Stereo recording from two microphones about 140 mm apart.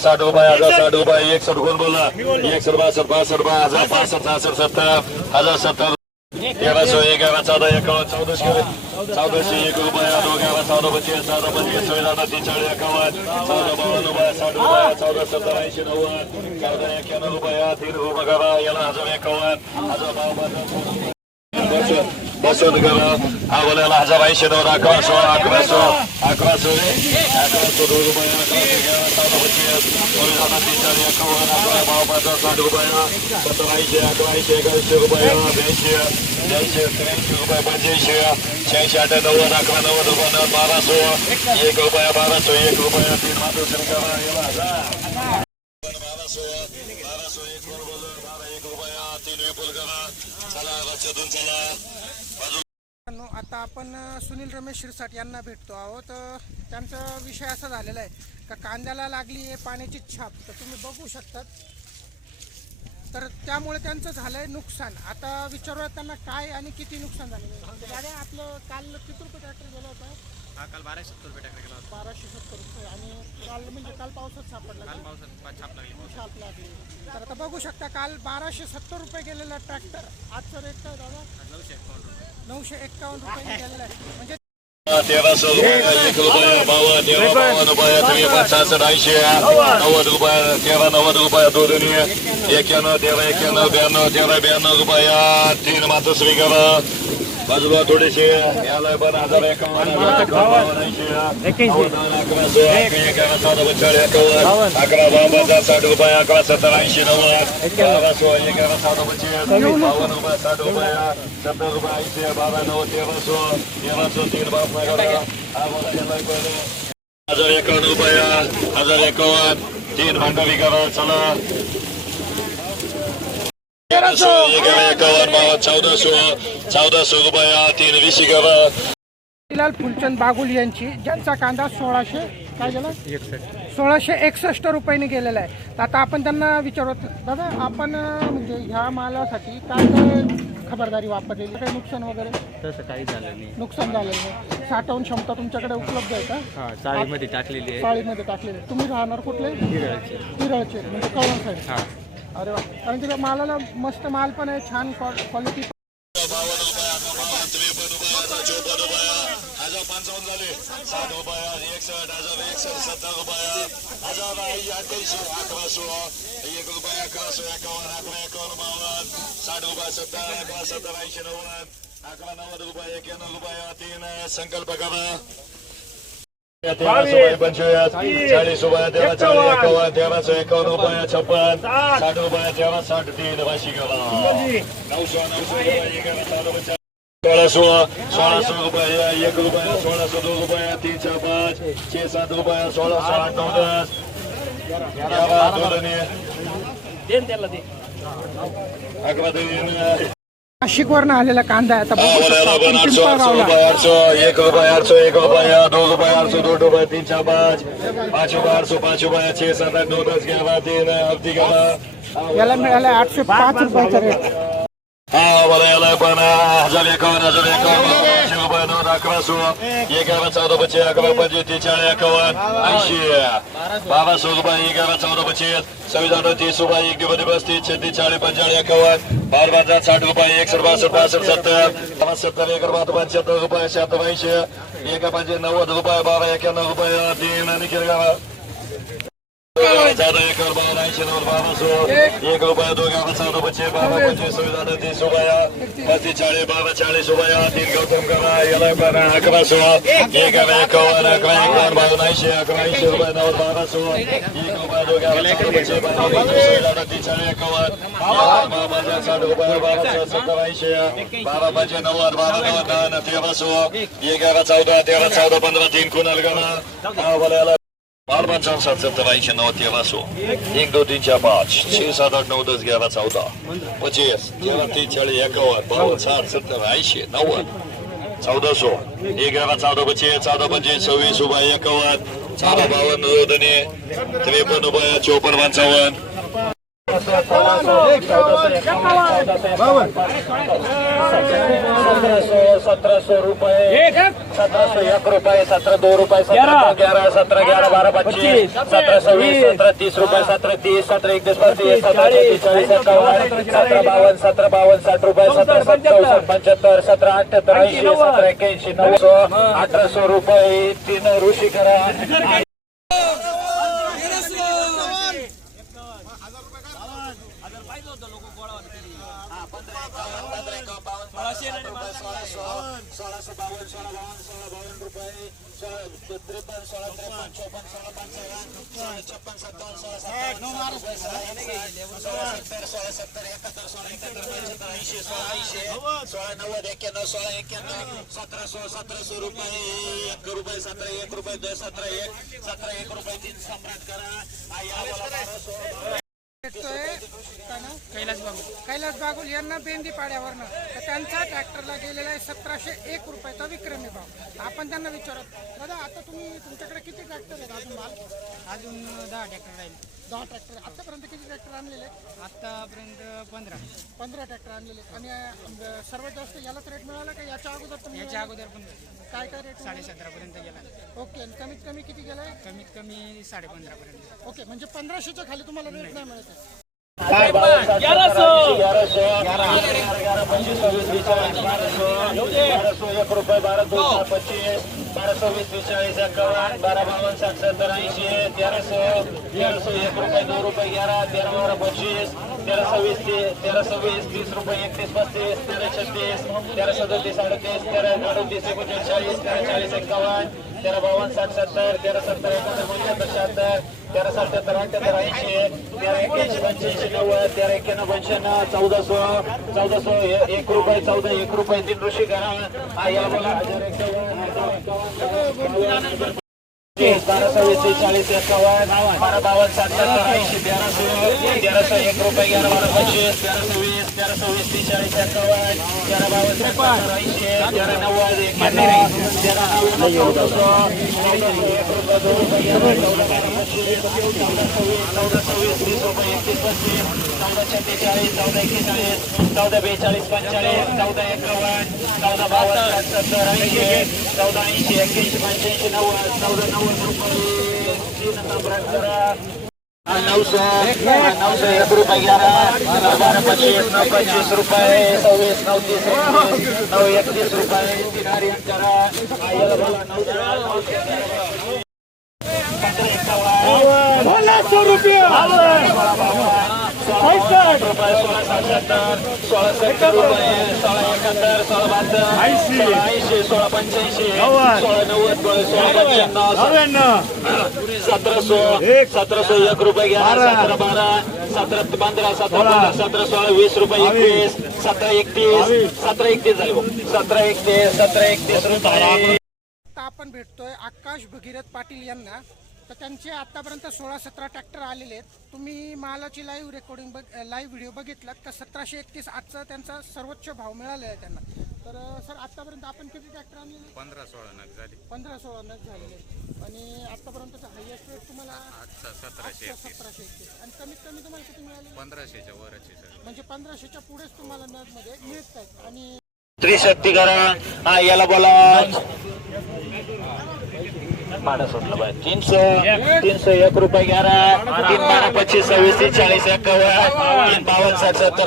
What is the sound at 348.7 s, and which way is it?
Speech, 10° right (ahead or behind).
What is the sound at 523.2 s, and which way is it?
Speech, 55° left (ahead or behind).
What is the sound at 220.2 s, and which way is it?
Speech, centre (ahead or behind).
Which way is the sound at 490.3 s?
5° right (ahead or behind).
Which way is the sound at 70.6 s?
25° left (ahead or behind).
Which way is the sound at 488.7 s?
85° left.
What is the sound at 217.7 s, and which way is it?
Speech, 75° left (ahead or behind).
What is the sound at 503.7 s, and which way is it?
Speech, 15° left (ahead or behind).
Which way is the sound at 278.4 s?
20° left (ahead or behind).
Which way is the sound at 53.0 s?
20° right (ahead or behind).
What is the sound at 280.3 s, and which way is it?
A man's voice, 30° left (ahead or behind).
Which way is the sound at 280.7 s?
45° left (ahead or behind).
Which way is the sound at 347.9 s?
30° left (ahead or behind).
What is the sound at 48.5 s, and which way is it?
Speech, centre (ahead or behind).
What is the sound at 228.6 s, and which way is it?
Speech, 80° left.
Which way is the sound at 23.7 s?
Centre (ahead or behind).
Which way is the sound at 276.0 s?
50° left (ahead or behind).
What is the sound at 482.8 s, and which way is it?
Speech, 5° left (ahead or behind).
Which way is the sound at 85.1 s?
20° left (ahead or behind).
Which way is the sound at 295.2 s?
Centre (ahead or behind).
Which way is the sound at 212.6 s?
10° right (ahead or behind).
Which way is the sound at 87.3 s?
30° left (ahead or behind).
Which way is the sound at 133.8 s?
10° right (ahead or behind).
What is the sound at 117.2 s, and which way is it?
Speech, 40° left (ahead or behind).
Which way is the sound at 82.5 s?
15° right (ahead or behind).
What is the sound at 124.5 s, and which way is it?
Speech, 20° left (ahead or behind).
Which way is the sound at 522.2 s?
75° left (ahead or behind).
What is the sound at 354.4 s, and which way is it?
Speech, 10° right (ahead or behind).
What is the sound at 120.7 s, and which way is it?
Speech, 5° right (ahead or behind).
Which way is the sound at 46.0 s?
65° left (ahead or behind).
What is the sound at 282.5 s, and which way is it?
A man's voice, 90° left.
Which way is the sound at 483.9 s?
20° left (ahead or behind).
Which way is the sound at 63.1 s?
10° right (ahead or behind).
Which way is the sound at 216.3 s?
Centre (ahead or behind).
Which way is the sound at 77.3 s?
15° right (ahead or behind).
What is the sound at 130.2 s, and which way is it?
A woman's voice, 10° right (ahead or behind).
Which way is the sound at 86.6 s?
40° left (ahead or behind).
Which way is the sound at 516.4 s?
90° left.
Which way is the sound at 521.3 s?
5° left (ahead or behind).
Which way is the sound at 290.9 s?
20° right (ahead or behind).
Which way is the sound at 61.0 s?
20° right (ahead or behind).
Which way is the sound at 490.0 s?
20° right (ahead or behind).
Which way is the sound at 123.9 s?
25° right (ahead or behind).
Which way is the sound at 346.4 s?
10° right (ahead or behind).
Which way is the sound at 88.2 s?
5° left (ahead or behind).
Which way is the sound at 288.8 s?
5° right (ahead or behind).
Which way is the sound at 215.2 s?
80° left.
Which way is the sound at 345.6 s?
35° right (ahead or behind).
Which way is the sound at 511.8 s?
20° left (ahead or behind).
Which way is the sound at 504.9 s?
10° right (ahead or behind).